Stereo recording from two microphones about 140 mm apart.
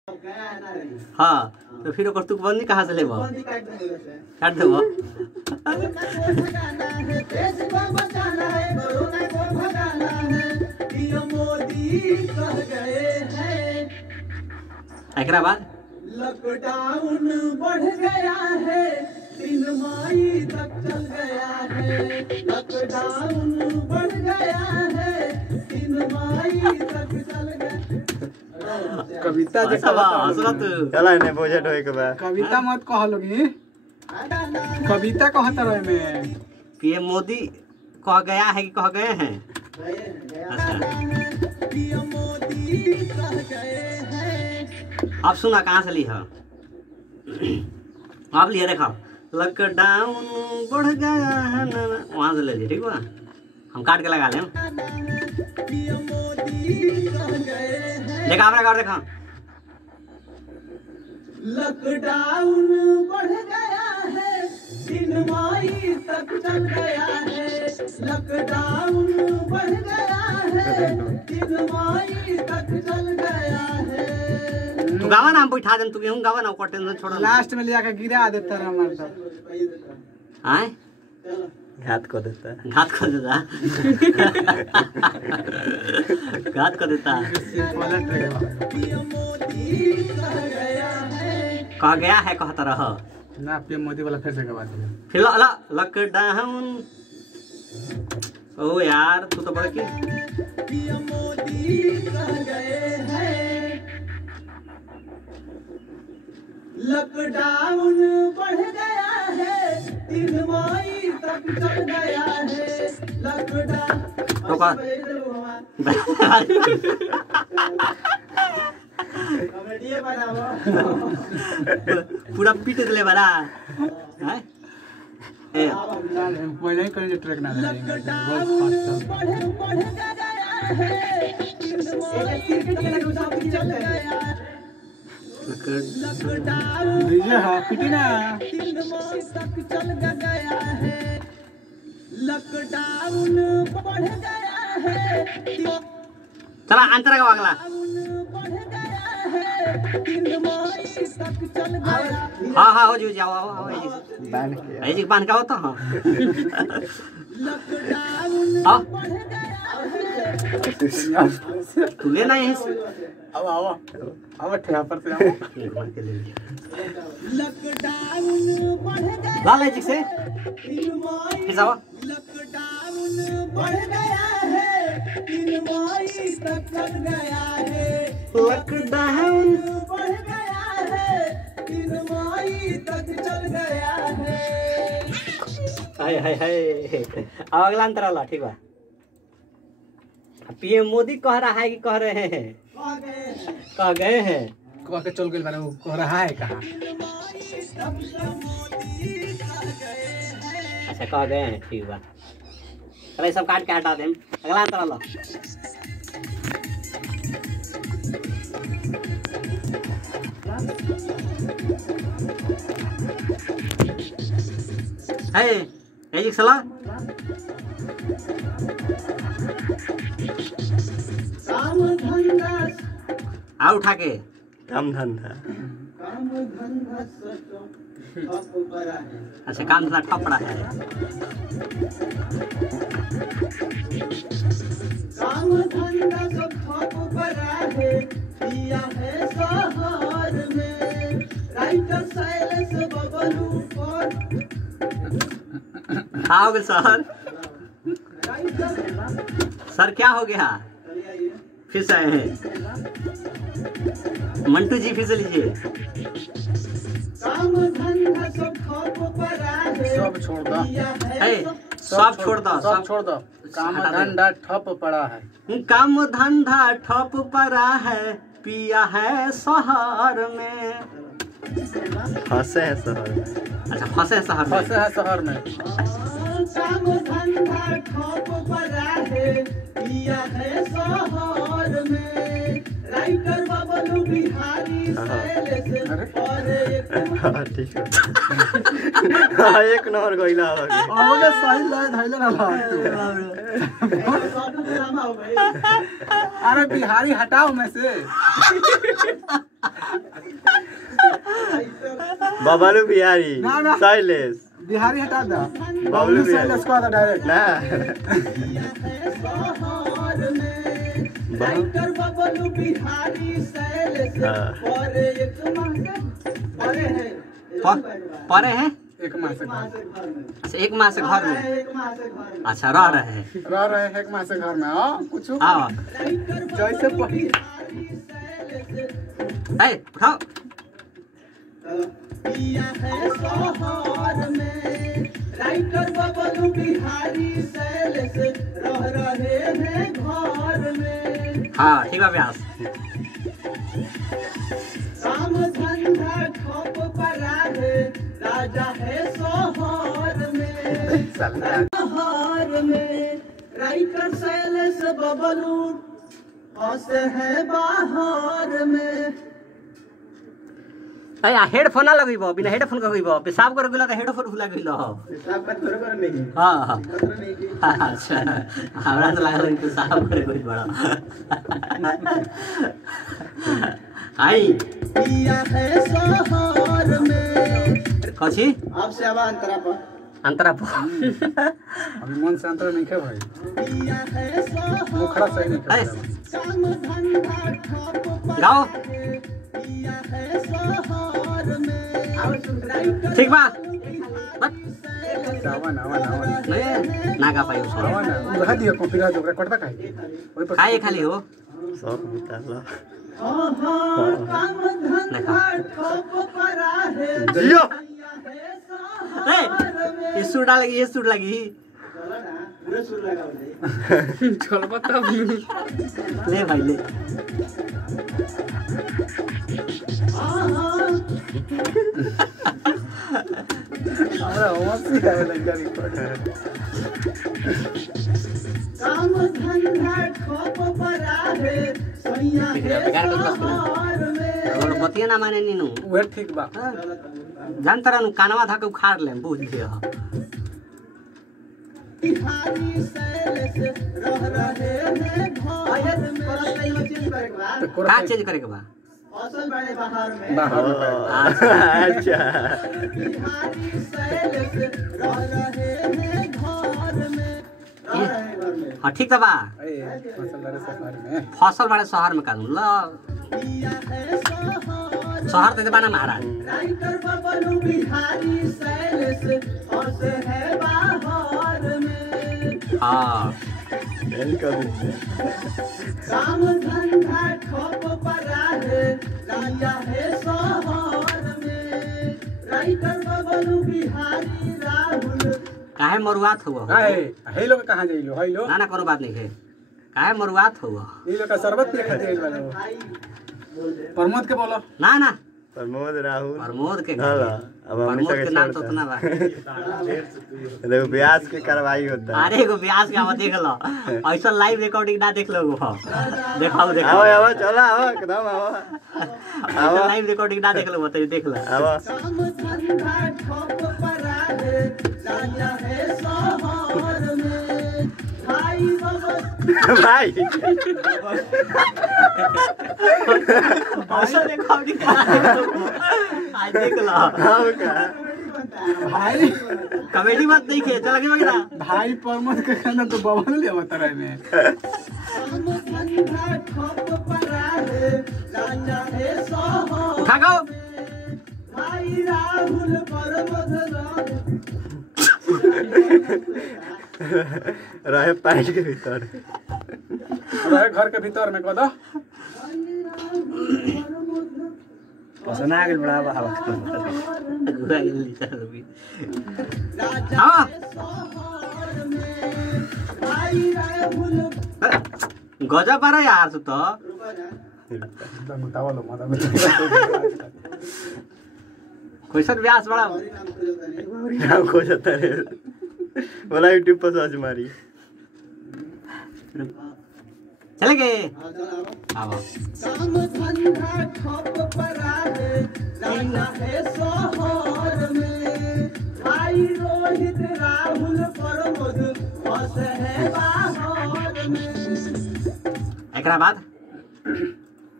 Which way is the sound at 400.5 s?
20° right (ahead or behind).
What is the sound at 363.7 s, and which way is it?
A man's voice, 20° right (ahead or behind).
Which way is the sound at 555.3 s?
80° right.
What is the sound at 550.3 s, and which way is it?
Speech, 15° right (ahead or behind).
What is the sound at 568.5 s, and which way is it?
Speech, 10° right (ahead or behind).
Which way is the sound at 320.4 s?
25° right (ahead or behind).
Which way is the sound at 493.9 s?
25° right (ahead or behind).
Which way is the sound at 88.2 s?
10° left (ahead or behind).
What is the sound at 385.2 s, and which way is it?
Music, 20° right (ahead or behind).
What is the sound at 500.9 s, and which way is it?
Speech, 5° left (ahead or behind).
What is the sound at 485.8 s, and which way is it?
A man's voice, 20° right (ahead or behind).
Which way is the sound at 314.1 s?
15° left (ahead or behind).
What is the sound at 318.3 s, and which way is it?
Speech, 20° right (ahead or behind).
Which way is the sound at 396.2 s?
15° left (ahead or behind).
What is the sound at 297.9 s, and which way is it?
Speech, 20° right (ahead or behind).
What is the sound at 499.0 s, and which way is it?
Speech, 5° left (ahead or behind).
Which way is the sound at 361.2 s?
20° right (ahead or behind).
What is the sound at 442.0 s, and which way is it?
Music, 15° left (ahead or behind).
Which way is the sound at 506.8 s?
10° left (ahead or behind).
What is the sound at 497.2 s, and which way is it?
A man's voice, 20° left (ahead or behind).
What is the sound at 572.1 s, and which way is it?
Speech, 15° right (ahead or behind).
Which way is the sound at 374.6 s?
15° left (ahead or behind).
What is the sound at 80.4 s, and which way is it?
A man's voice, 15° right (ahead or behind).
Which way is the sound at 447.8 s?
15° right (ahead or behind).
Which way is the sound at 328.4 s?
15° left (ahead or behind).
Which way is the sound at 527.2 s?
10° left (ahead or behind).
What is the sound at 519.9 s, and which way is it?
Speech, 10° left (ahead or behind).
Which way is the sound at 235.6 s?
15° left (ahead or behind).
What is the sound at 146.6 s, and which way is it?
Speech, 15° right (ahead or behind).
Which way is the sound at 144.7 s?
45° left (ahead or behind).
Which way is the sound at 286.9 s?
15° left (ahead or behind).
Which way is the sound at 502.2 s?
20° right (ahead or behind).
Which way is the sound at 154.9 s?
15° right (ahead or behind).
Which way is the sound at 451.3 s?
15° left (ahead or behind).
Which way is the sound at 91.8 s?
15° right (ahead or behind).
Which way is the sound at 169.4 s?
20° right (ahead or behind).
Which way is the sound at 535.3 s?
55° left (ahead or behind).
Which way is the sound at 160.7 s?
15° right (ahead or behind).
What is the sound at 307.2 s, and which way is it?
Speech, centre (ahead or behind).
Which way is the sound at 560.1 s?
20° right (ahead or behind).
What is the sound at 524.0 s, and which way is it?
Speech, 20° right (ahead or behind).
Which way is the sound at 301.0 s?
20° right (ahead or behind).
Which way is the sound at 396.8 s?
20° left (ahead or behind).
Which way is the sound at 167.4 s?
55° left (ahead or behind).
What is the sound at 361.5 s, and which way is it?
A man's voice, 10° right (ahead or behind).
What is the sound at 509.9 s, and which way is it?
Speech, 20° right (ahead or behind).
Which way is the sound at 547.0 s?
10° left (ahead or behind).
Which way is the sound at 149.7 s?
45° left (ahead or behind).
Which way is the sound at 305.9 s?
5° left (ahead or behind).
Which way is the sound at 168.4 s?
65° left (ahead or behind).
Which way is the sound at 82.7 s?
15° right (ahead or behind).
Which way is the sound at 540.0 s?
15° right (ahead or behind).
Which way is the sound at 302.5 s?
10° left (ahead or behind).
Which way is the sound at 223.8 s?
15° right (ahead or behind).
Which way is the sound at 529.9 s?
20° right (ahead or behind).